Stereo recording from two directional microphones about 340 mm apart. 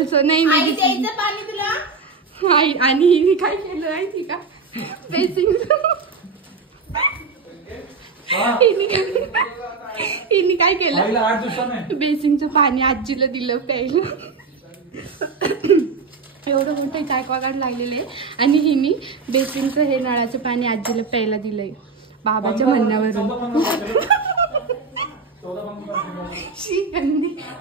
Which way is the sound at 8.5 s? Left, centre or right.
Centre.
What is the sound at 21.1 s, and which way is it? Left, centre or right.
Speech, centre.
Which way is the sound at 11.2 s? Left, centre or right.
Centre.